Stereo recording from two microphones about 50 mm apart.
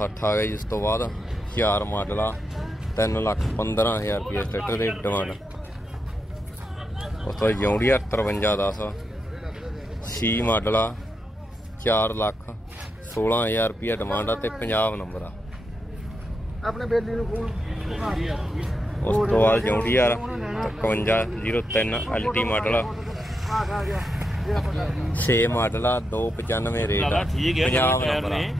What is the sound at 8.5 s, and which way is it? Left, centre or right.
Speech, left.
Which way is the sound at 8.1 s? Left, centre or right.
Left.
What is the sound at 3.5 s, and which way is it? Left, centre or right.
Speech, left.